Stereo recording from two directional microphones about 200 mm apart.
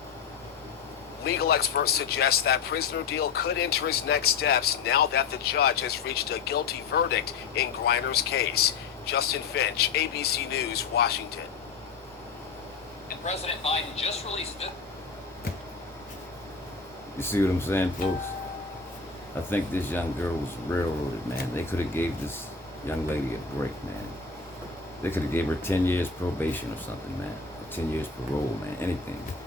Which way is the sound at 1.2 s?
50° left (ahead or behind).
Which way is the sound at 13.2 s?
30° left (ahead or behind).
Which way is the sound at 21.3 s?
10° left (ahead or behind).